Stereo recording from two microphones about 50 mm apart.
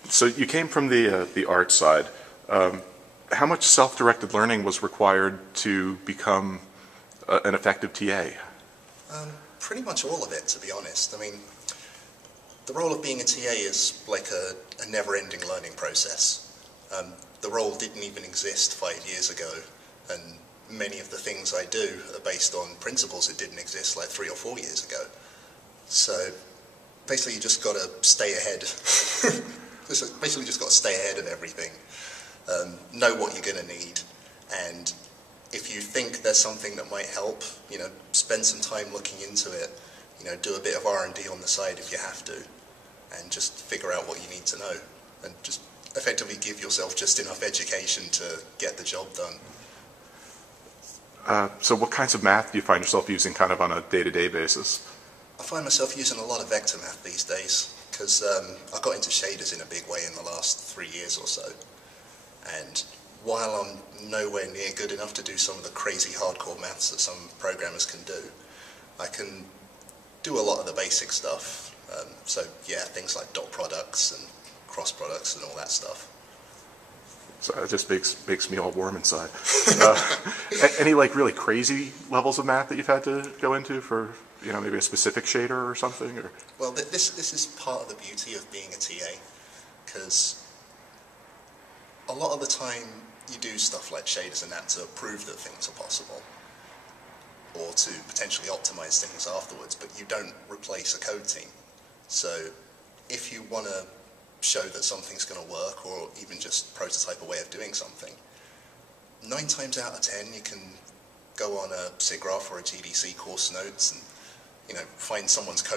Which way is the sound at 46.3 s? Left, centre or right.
Centre.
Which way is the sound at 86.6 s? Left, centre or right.
Centre.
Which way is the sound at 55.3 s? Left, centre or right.
Centre.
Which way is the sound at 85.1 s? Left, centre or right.
Right.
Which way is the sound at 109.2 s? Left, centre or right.
Centre.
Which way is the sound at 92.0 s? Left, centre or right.
Centre.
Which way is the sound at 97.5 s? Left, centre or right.
Centre.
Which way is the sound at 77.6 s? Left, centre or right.
Right.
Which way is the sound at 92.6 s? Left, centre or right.
Centre.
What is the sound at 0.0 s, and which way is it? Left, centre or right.
A man's voice, centre.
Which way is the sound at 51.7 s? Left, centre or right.
Right.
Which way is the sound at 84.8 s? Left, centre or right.
Right.